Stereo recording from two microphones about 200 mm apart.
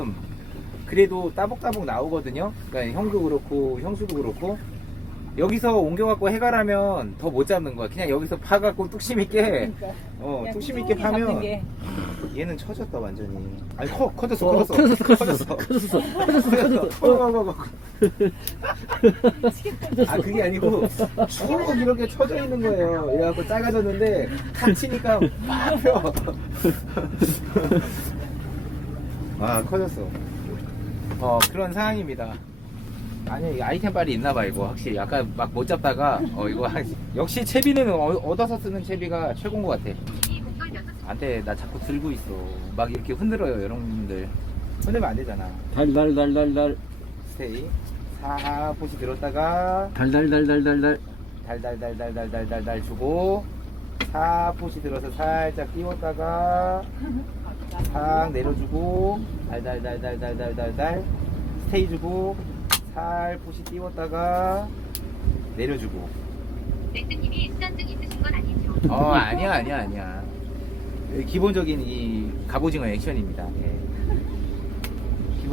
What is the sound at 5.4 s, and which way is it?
Speech, 5° left (ahead or behind).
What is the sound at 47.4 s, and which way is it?
Speech, 10° right (ahead or behind).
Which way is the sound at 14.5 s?
55° left (ahead or behind).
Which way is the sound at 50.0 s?
50° left (ahead or behind).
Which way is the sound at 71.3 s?
5° right (ahead or behind).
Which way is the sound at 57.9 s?
10° right (ahead or behind).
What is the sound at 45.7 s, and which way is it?
Speech, 30° left (ahead or behind).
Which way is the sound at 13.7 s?
Centre (ahead or behind).